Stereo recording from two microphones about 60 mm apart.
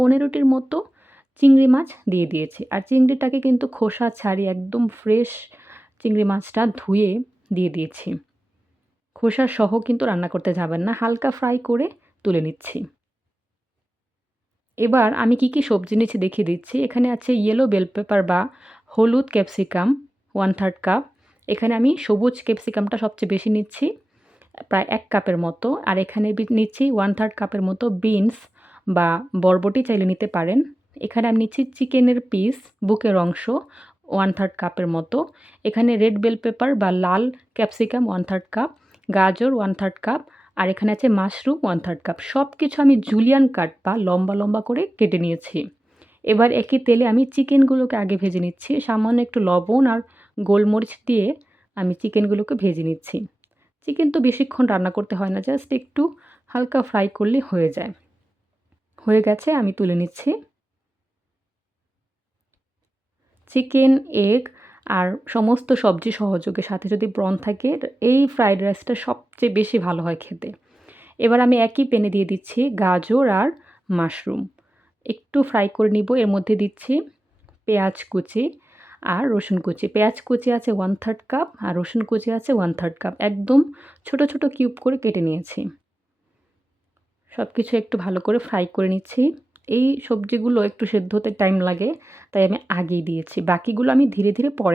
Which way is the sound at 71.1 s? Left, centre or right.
Right.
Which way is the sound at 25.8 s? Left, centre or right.
Right.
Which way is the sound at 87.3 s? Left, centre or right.
Right.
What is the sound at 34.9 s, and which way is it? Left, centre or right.
Speech, centre.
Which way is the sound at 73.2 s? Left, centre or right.
Right.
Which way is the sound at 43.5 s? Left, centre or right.
Right.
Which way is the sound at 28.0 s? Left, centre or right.
Right.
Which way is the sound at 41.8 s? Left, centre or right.
Right.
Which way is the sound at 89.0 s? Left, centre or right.
Right.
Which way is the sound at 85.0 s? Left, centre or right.
Right.